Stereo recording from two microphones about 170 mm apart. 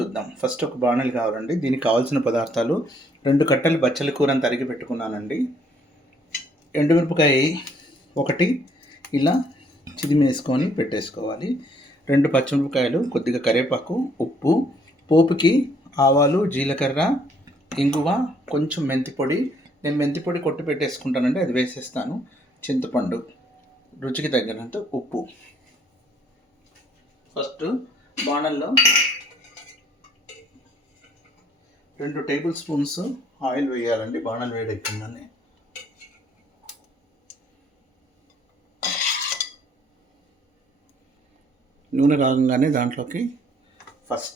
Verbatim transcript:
చూద్దాం. ఫస్ట్ ఒక బాణలి కావాలండి. దీనికి కావాల్సిన పదార్థాలు రెండు కట్టలు బచ్చలి కూరని తరిగి పెట్టుకున్నానండి. ఎండుమిరపకాయ ఒకటి ఇలా చిదిమేసుకొని పెట్టేసుకోవాలి. రెండు పచ్చిమిరపకాయలు, కొద్దిగా కరివేపాకు, ఉప్పు, పోపుకి ఆవాలు, జీలకర్ర, ఇంగువ, కొంచెం మెంతి పొడి. నేను మెంతి పొడి కొట్టి పెట్టేసుకుంటానండి, అది వేసేస్తాను. చింతపండు, రుచికి తగినంత ఉప్పు. ఫస్ట్ బాణల్లో రెండు టేబుల్ స్పూన్స్ ఆయిల్ వేయాలండి. బాణలు వేడెక్కిందని నూనె కాగంగానే దాంట్లోకి ఫస్ట్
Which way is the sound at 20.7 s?
Centre (ahead or behind).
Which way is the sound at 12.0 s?
15° left (ahead or behind).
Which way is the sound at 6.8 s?
25° left (ahead or behind).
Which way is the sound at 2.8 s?
25° left (ahead or behind).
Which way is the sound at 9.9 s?
25° left (ahead or behind).